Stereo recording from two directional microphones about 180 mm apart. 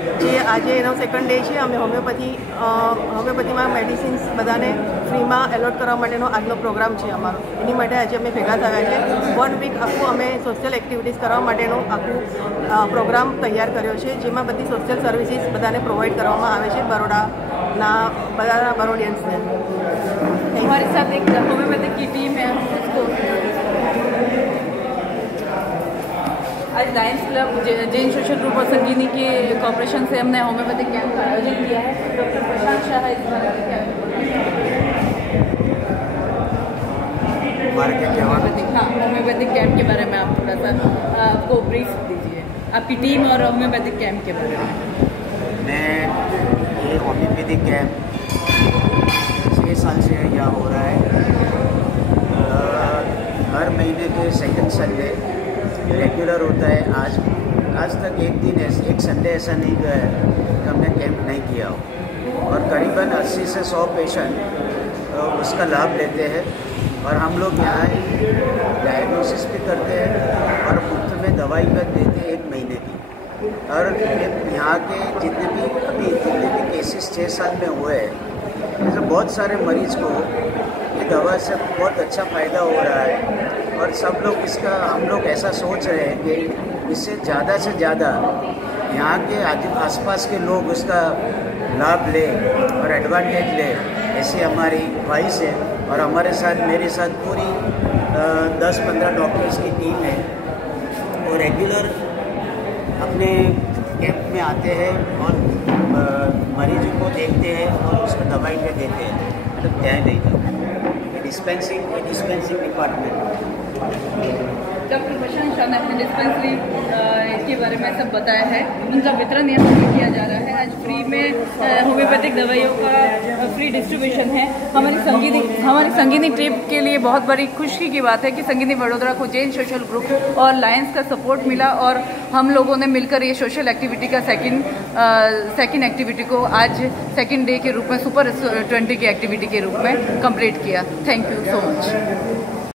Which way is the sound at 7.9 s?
5° left (ahead or behind).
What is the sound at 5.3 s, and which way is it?
Speech, 5° left (ahead or behind).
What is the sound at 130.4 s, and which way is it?
A woman's voice, 15° right (ahead or behind).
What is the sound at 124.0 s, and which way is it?
A woman's voice, 40° right (ahead or behind).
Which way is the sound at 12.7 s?
5° left (ahead or behind).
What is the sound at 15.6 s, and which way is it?
A woman's voice, 5° left (ahead or behind).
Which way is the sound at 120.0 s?
55° right (ahead or behind).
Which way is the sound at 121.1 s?
55° right (ahead or behind).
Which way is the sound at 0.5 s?
5° left (ahead or behind).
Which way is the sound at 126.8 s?
5° left (ahead or behind).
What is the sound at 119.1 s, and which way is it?
Speech, 50° right (ahead or behind).